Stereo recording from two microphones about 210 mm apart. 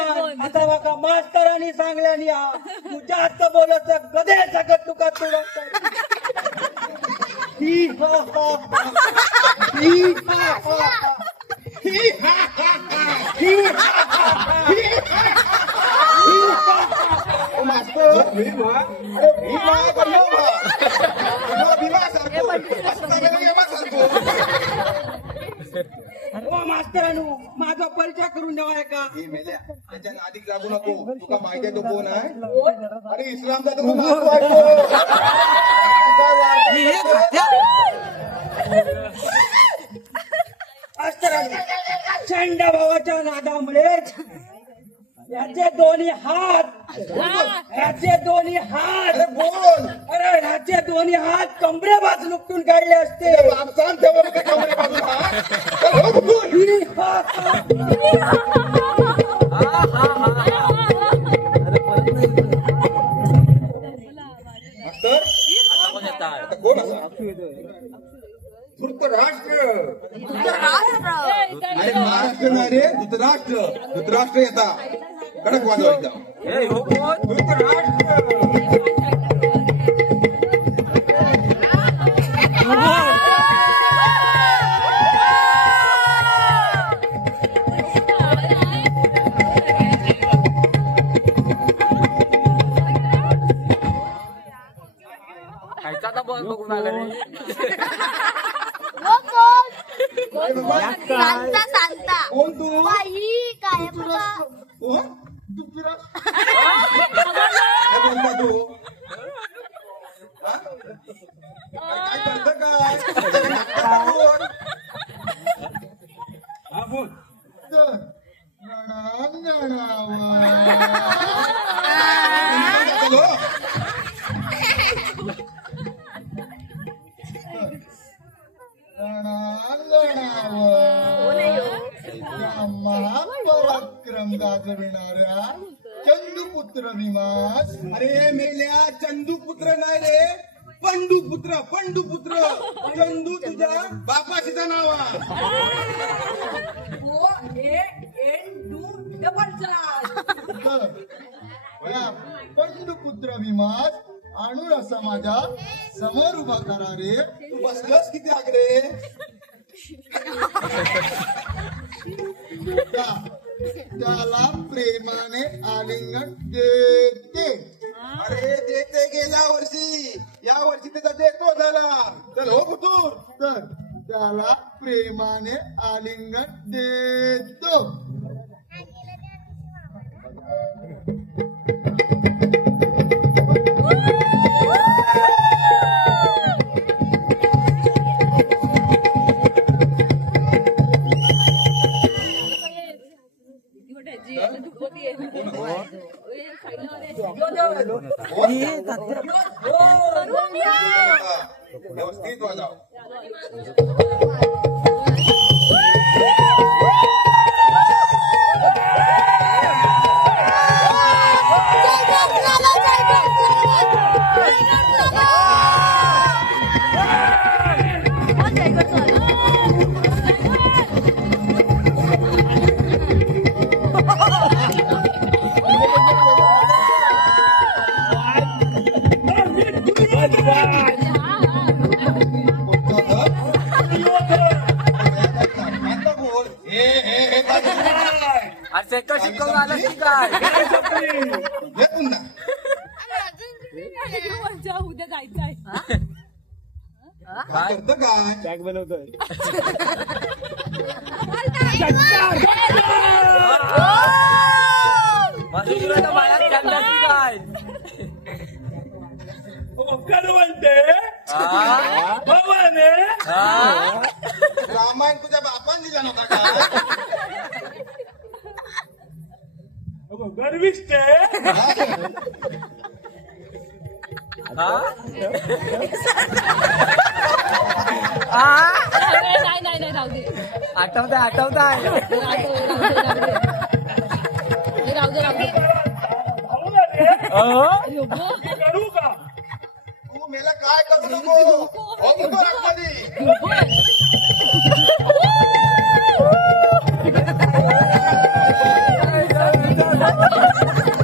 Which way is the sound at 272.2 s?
25° right (ahead or behind).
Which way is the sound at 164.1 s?
55° left (ahead or behind).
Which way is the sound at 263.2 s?
20° left (ahead or behind).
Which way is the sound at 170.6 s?
35° right (ahead or behind).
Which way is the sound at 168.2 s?
45° left (ahead or behind).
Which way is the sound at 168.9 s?
40° right (ahead or behind).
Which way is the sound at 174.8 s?
40° right (ahead or behind).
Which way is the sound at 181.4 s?
35° right (ahead or behind).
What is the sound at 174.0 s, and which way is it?
A woman's voice, 35° right (ahead or behind).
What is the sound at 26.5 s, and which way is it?
A man's voice, 35° right (ahead or behind).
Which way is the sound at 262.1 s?
35° left (ahead or behind).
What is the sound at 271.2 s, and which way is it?
Chuckle, 10° left (ahead or behind).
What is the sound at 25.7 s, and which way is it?
Speech, 20° left (ahead or behind).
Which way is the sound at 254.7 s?
15° left (ahead or behind).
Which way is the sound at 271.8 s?
Centre (ahead or behind).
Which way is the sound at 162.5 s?
20° left (ahead or behind).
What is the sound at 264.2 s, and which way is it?
Chuckle, 20° left (ahead or behind).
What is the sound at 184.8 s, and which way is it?
Music, 15° left (ahead or behind).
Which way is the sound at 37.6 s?
15° right (ahead or behind).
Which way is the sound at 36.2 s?
35° right (ahead or behind).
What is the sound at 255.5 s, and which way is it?
Music, 25° left (ahead or behind).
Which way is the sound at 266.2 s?
15° left (ahead or behind).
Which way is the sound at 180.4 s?
55° left (ahead or behind).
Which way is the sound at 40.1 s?
20° right (ahead or behind).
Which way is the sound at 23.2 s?
40° right (ahead or behind).